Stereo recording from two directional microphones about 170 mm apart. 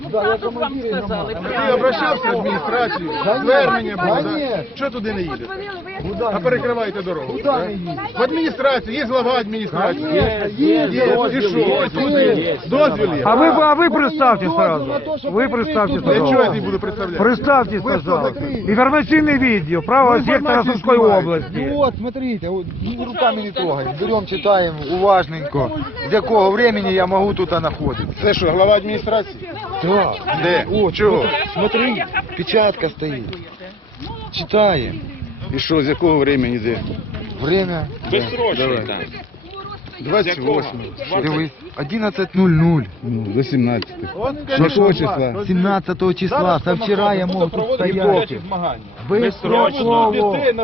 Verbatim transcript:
Зразу вам сказали. Ти обращався в адміністрацію, звернення було, що туди не їдете? А перекриваєте дорогу. В адміністрацію, є глава адміністрації. Є, є, і що? Дозвіл є. А ви, а ви представте сразу. Ви представте сразу. Нічого я не буду представляти. Представьте, пожалуйста. Информационный видео, правого сектора Сумской области. Вот, смотрите, вот, руками не трогаем, берем, читаем уважненько, з якого времени я могу тут находиться. Це що, глава адміністрації? Да. Де? О, чого? Смотри, печатка стоїть. Читаем. І що, з якого времени де? Время? Безсрочно, так. двадцять восьмого. одиннадцать ноль ноль. До семнадцатого. Какого числа? семнадцатого числа. Со вчера я мог тут стоять. Безстроково.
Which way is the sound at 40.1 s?
60° left (ahead or behind).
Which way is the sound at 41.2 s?
10° right (ahead or behind).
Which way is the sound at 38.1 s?
50° left (ahead or behind).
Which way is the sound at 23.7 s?
35° right (ahead or behind).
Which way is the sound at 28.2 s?
55° left (ahead or behind).